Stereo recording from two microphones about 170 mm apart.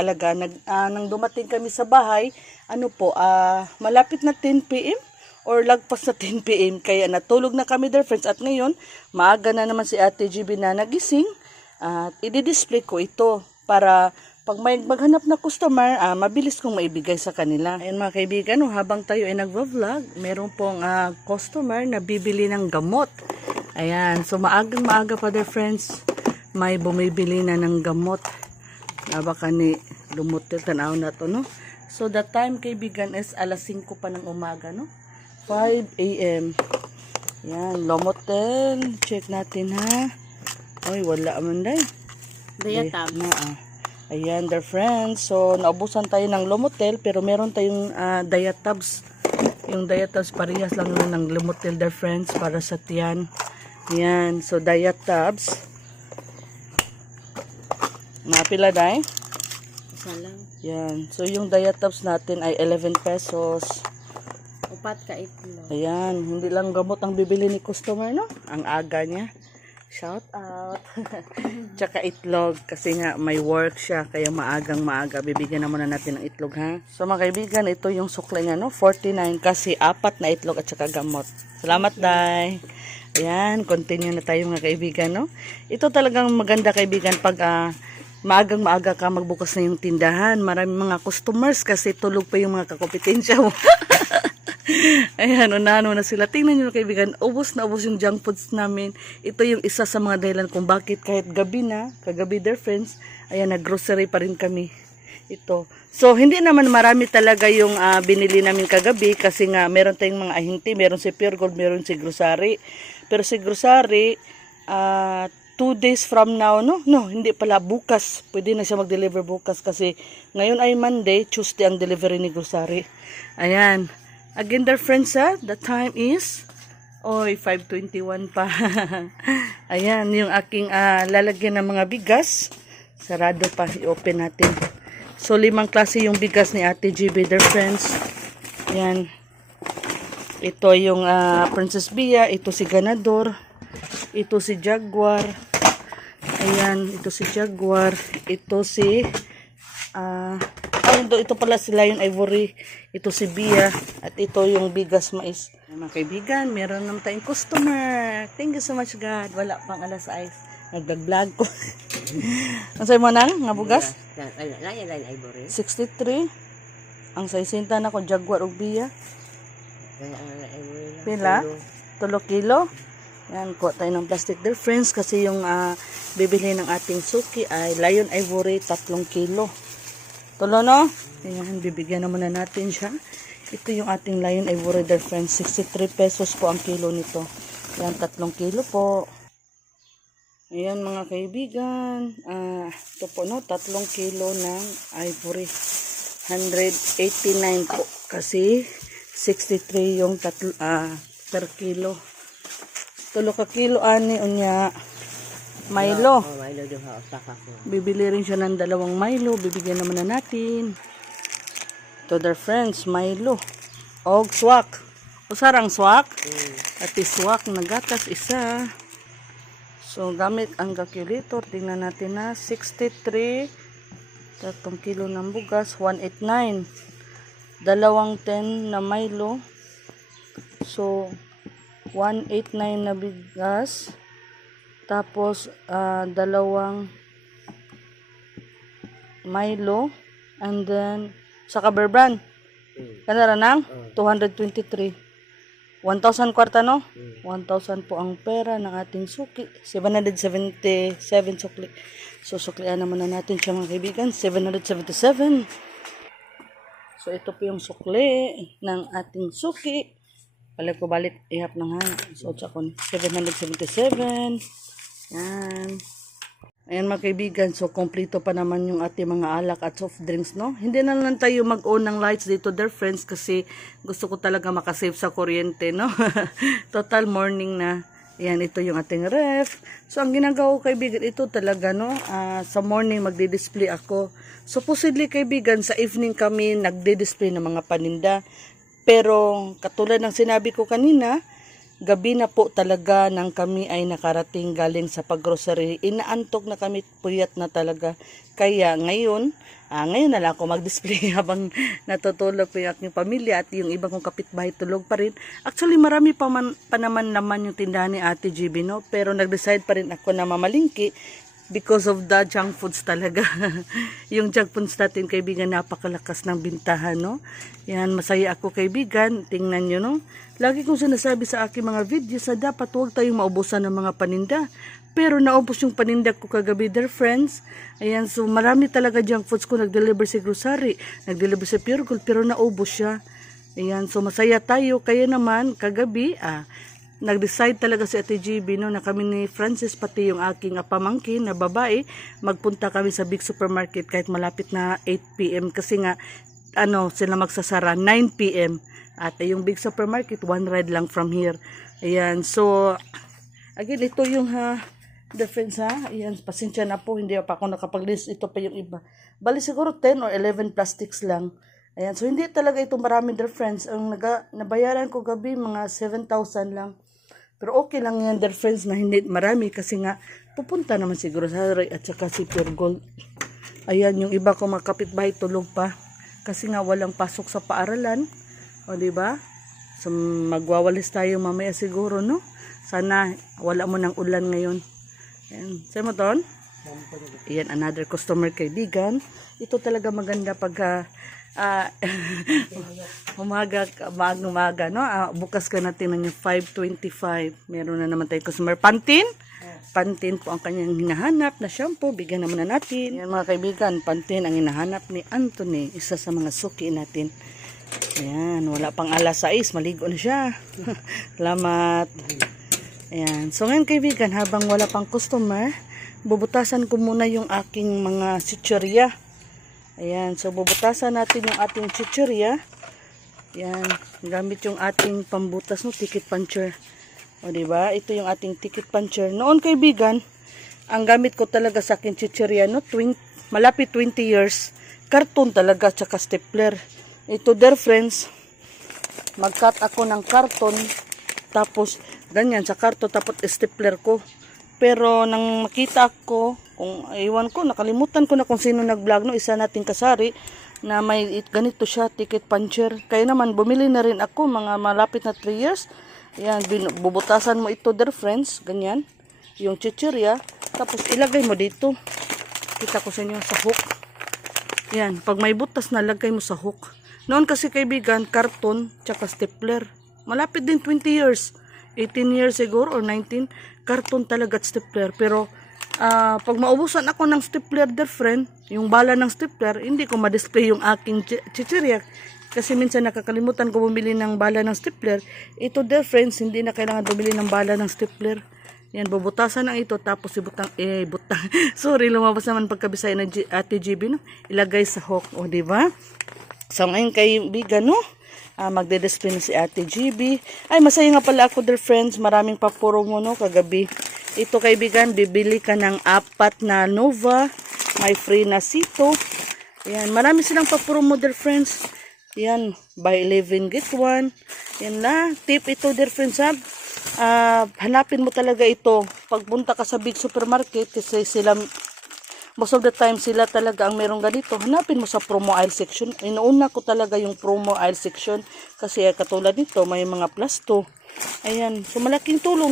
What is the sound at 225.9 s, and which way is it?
Speech, 5° left (ahead or behind).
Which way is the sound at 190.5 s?
Centre (ahead or behind).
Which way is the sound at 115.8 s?
Centre (ahead or behind).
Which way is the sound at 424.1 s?
Centre (ahead or behind).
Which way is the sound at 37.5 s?
Centre (ahead or behind).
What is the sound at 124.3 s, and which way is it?
Speech, 5° right (ahead or behind).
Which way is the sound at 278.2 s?
5° left (ahead or behind).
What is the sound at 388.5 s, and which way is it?
Speech, 15° left (ahead or behind).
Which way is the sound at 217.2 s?
20° right (ahead or behind).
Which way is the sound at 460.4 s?
30° left (ahead or behind).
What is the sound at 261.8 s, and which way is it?
Speech, 20° left (ahead or behind).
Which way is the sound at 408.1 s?
Centre (ahead or behind).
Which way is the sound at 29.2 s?
15° left (ahead or behind).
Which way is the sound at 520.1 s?
15° right (ahead or behind).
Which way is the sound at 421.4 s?
10° left (ahead or behind).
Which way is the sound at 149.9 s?
5° right (ahead or behind).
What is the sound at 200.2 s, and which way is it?
Speech, centre (ahead or behind).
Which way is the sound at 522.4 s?
5° right (ahead or behind).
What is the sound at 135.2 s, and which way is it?
Speech, centre (ahead or behind).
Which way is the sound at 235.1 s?
20° right (ahead or behind).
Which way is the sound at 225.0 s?
5° right (ahead or behind).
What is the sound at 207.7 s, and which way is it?
Speech, 15° left (ahead or behind).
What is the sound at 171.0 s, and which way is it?
Speech, 15° left (ahead or behind).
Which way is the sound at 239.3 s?
Centre (ahead or behind).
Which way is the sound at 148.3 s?
15° left (ahead or behind).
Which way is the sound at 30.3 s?
5° left (ahead or behind).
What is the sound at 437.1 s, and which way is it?
A woman's voice, 20° left (ahead or behind).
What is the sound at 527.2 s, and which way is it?
Speech, 20° right (ahead or behind).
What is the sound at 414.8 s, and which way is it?
Speech, 25° left (ahead or behind).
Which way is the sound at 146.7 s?
10° left (ahead or behind).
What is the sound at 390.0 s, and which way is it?
Speech, 5° left (ahead or behind).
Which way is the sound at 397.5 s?
20° right (ahead or behind).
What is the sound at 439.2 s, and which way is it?
Speech, 25° right (ahead or behind).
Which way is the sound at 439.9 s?
30° right (ahead or behind).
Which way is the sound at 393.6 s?
5° left (ahead or behind).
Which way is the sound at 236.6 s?
5° right (ahead or behind).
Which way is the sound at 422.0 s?
5° left (ahead or behind).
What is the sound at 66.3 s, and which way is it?
Speech, 20° left (ahead or behind).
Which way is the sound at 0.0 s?
Centre (ahead or behind).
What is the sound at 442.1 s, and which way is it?
Speech, 5° left (ahead or behind).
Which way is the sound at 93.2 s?
15° left (ahead or behind).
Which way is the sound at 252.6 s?
5° left (ahead or behind).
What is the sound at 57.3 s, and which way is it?
Horse, 5° left (ahead or behind).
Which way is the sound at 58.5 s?
5° left (ahead or behind).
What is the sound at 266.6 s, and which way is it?
Speech, 5° left (ahead or behind).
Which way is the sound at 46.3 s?
5° right (ahead or behind).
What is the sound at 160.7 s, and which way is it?
Speech, 35° left (ahead or behind).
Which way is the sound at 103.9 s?
10° right (ahead or behind).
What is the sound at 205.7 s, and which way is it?
Speech, 15° left (ahead or behind).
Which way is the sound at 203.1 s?
20° left (ahead or behind).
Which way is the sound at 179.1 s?
15° left (ahead or behind).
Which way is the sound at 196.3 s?
10° left (ahead or behind).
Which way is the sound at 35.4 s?
20° left (ahead or behind).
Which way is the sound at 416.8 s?
Centre (ahead or behind).